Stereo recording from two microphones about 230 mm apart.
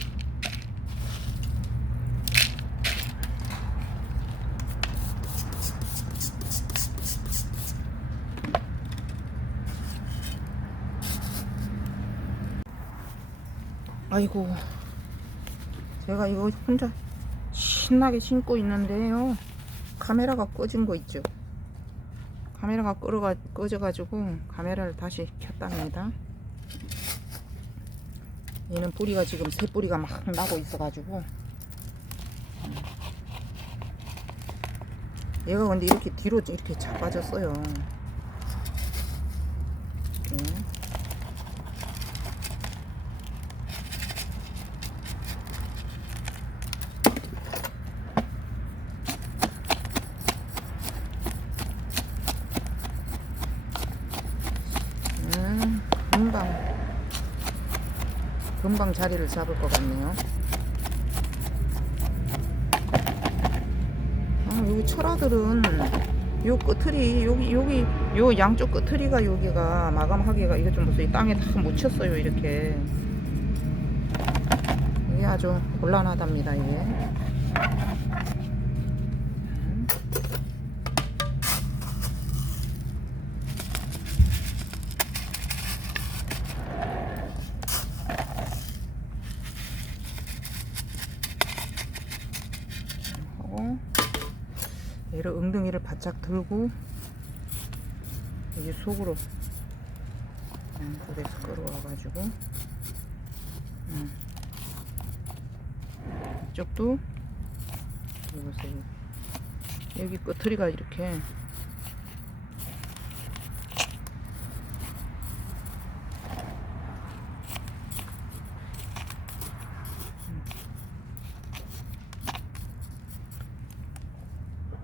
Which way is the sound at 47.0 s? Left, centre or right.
Centre.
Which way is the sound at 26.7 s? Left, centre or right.
Centre.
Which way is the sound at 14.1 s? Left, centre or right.
Right.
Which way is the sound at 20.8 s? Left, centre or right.
Centre.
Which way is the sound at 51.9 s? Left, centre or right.
Centre.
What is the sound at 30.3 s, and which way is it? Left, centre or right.
Speech, centre.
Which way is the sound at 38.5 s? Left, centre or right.
Centre.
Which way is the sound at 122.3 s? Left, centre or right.
Centre.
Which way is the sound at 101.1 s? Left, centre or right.
Centre.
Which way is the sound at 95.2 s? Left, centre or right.
Centre.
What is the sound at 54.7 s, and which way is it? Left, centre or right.
Horse, centre.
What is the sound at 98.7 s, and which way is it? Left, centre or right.
Speech, centre.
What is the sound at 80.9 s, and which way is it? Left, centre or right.
Rub, centre.